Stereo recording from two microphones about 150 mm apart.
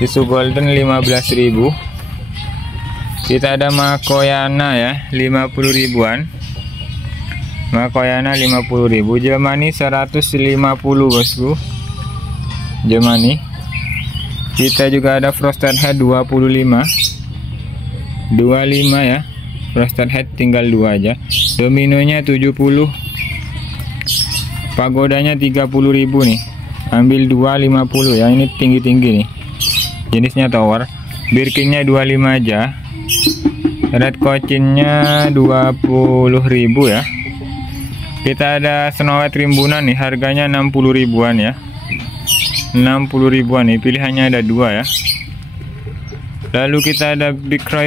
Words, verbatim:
Susu golden lima belas ribu. Kita ada Makoyana ya, lima puluh ribuan. Makoyana lima puluh ribu. Jemani seratus lima puluh bosku. Jemani. Kita juga ada frosted head dua puluh lima. dua puluh lima ya. Frosted head tinggal dua aja. Dominonya tujuh puluh. Pagodanya tiga puluh ribu nih. Ambil dua lima puluh ya. Ini tinggi-tinggi nih. Jenisnya tower. Birkingnya dua puluh lima aja. Red cocinnya dua puluh ribu ya. Kita ada Snow White rimbunan nih, harganya enam puluh ribuan ya. enam puluh ribuan nih, pilihannya ada dua ya. Lalu kita ada Big Croy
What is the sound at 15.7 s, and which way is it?
Speech, 20° left (ahead or behind).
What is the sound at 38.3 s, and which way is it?
Speech, 15° right (ahead or behind).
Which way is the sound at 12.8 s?
25° right (ahead or behind).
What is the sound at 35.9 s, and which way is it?
Speech, 10° right (ahead or behind).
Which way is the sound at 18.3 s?
40° left (ahead or behind).